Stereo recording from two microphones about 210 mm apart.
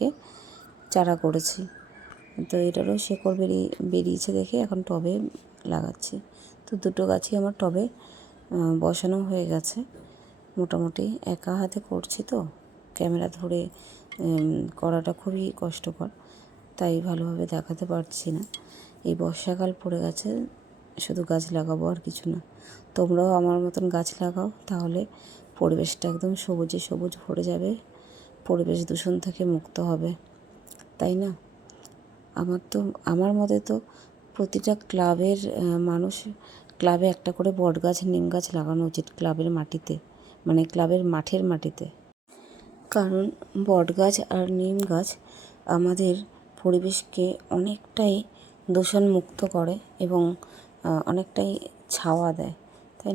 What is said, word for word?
থেকে চারা করেছি। তো এটারও শেকড় বেরিয়ে বেরিয়েছে দেখে এখন টবে লাগাচ্ছি। তো দুটো গাছই আমার টবে বসানো হয়ে গেছে মোটামুটি। একা হাতে করছি তো ক্যামেরা ধরে করাটা খুবই কষ্টকর, তাই ভালোভাবে দেখাতে পারছি না। এই বর্ষাকাল পড়ে গেছে, শুধু গাছ লাগাবো আর কিছু না। তোমরাও আমার মতন গাছ লাগাও, তাহলে পরিবেশটা একদম সবুজে সবুজ ভরে যাবে, পরিবেশ দূষণ থেকে মুক্ত হবে, তাই না? আমার তো আমার মতে তো প্রতিটা ক্লাবের মানুষ ক্লাবে একটা করে বট গাছ নিম গাছ লাগানো উচিত ক্লাবের মাটিতে, মানে ক্লাবের মাঠের মাটিতে। কারণ বট গাছ আর নিম গাছ আমাদের পরিবেশকে অনেকটাই দূষণমুক্ত করে এবং অনেকটাই ছাওয়া দেয়।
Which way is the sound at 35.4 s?
15° right (ahead or behind).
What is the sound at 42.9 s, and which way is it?
Speech, 10° right (ahead or behind).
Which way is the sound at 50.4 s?
15° left (ahead or behind).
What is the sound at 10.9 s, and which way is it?
A woman's voice, 15° right (ahead or behind).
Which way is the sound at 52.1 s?
Centre (ahead or behind).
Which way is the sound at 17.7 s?
10° right (ahead or behind).